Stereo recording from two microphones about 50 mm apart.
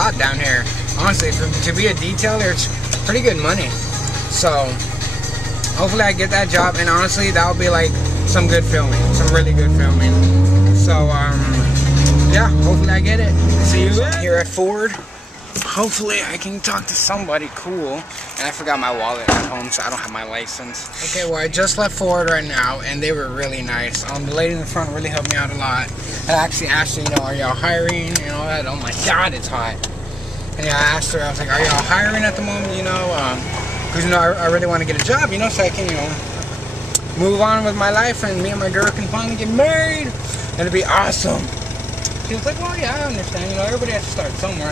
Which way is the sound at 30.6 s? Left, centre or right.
Centre.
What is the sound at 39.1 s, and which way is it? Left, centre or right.
Speech, centre.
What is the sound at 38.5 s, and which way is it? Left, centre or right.
Speech, centre.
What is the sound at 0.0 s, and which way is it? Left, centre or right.
Music, centre.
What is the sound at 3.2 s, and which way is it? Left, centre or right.
Speech, centre.